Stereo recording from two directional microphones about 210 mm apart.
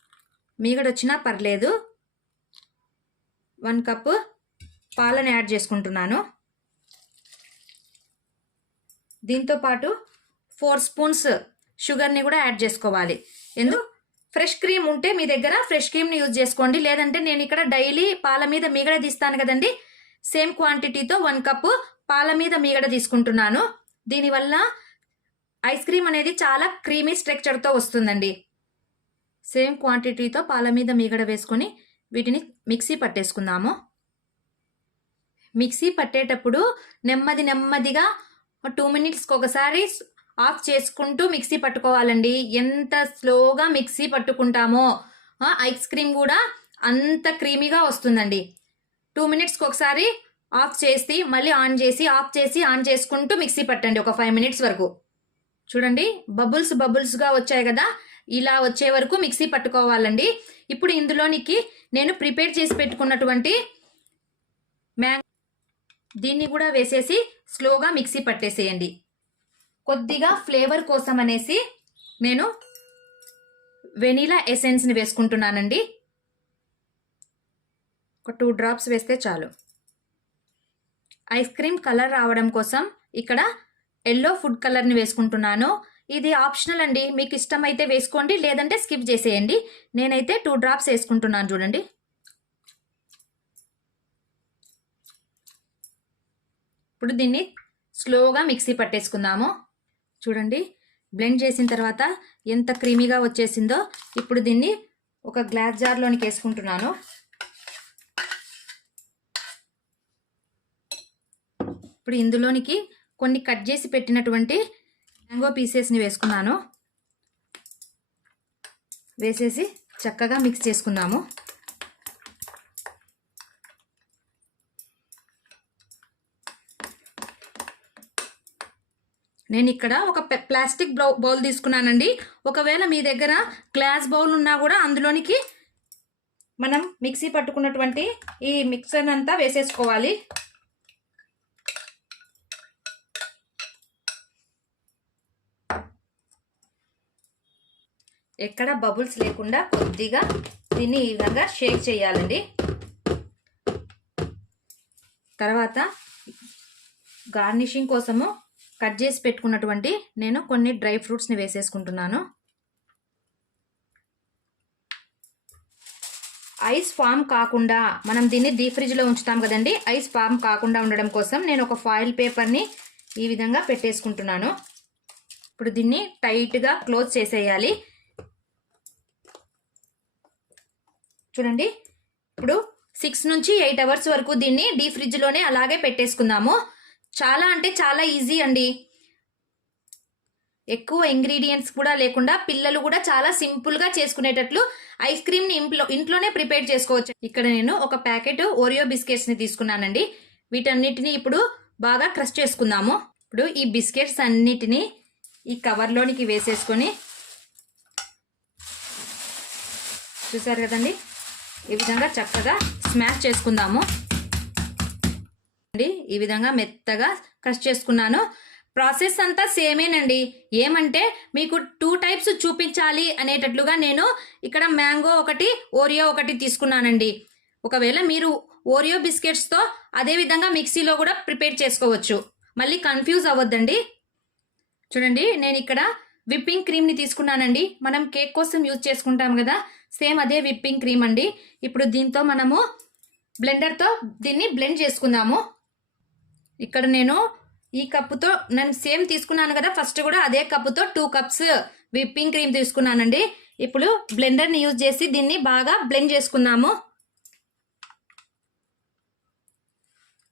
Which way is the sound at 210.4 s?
45° left (ahead or behind).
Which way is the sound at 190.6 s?
40° left (ahead or behind).